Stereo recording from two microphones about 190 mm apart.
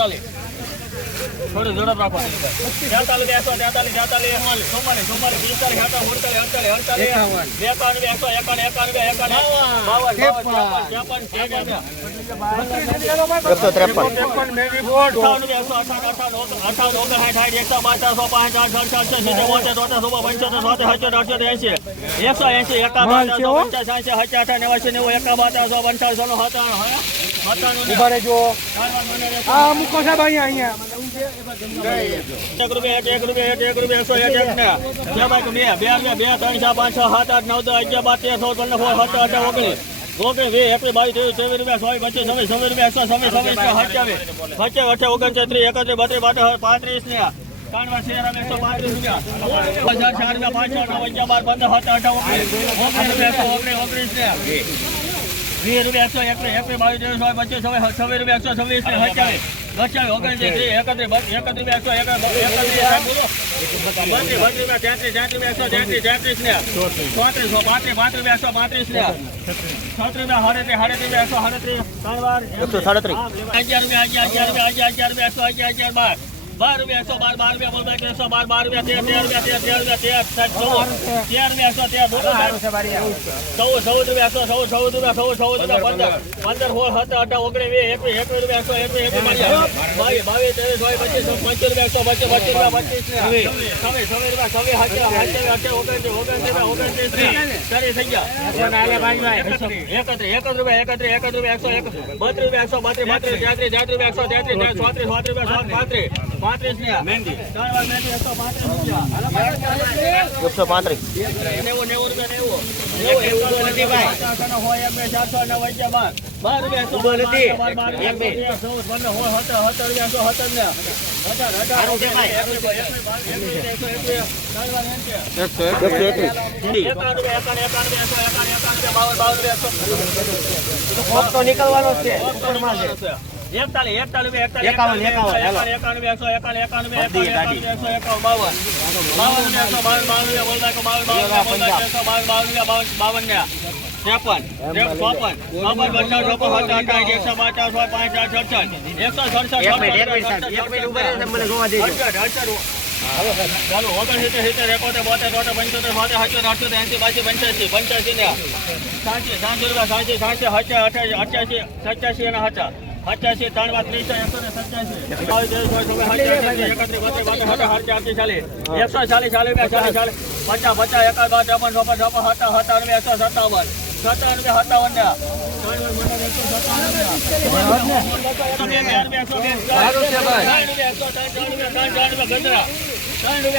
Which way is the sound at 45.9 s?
40° right (ahead or behind).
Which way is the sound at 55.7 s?
45° right (ahead or behind).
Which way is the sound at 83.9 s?
50° right (ahead or behind).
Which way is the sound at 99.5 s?
55° right (ahead or behind).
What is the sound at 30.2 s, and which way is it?
Speech, 15° left (ahead or behind).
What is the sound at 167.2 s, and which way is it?
Speech, 35° left (ahead or behind).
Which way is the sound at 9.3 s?
70° right (ahead or behind).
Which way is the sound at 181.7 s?
50° left (ahead or behind).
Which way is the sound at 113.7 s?
45° right (ahead or behind).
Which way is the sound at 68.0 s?
60° right (ahead or behind).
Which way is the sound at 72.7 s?
10° right (ahead or behind).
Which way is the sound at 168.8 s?
55° left (ahead or behind).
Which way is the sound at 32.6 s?
40° right (ahead or behind).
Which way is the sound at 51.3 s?
35° right (ahead or behind).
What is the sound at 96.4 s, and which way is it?
Speech, 60° right (ahead or behind).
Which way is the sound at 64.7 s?
70° right (ahead or behind).